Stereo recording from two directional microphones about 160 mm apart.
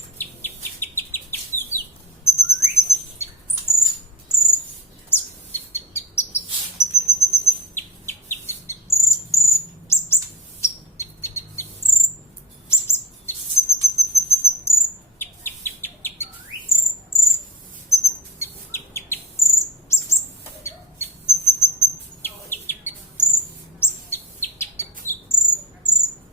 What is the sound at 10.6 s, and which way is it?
Bird, 15° left (ahead or behind).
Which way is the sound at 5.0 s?
15° left (ahead or behind).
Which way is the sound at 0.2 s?
15° left (ahead or behind).